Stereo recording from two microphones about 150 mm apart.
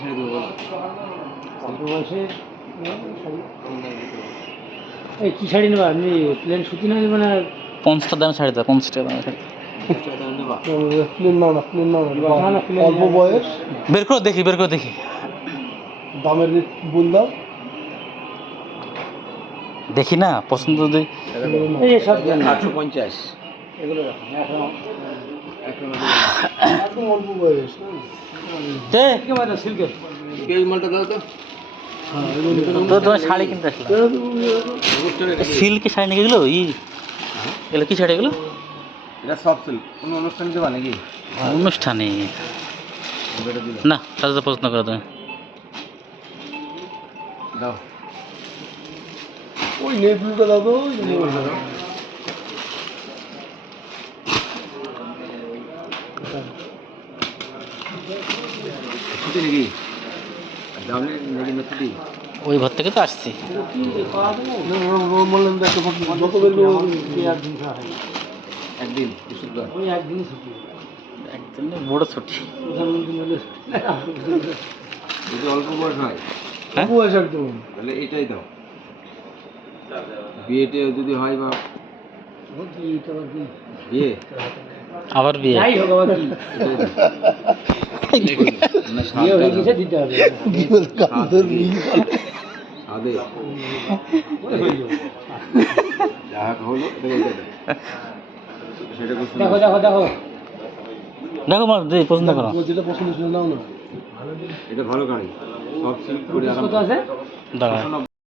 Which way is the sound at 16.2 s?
25° right (ahead or behind).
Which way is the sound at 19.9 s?
25° left (ahead or behind).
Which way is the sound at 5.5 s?
10° right (ahead or behind).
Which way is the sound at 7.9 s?
35° left (ahead or behind).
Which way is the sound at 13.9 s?
25° left (ahead or behind).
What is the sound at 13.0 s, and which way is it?
A man's voice, 10° right (ahead or behind).